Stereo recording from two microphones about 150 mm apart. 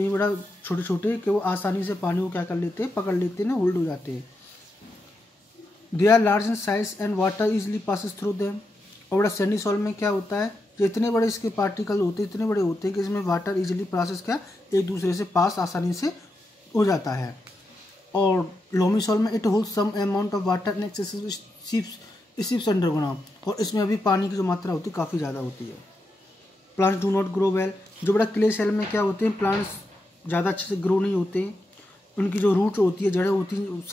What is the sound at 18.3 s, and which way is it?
Speech, 20° left (ahead or behind).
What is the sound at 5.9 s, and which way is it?
Speech, 15° left (ahead or behind).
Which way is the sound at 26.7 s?
15° left (ahead or behind).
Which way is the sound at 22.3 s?
25° left (ahead or behind).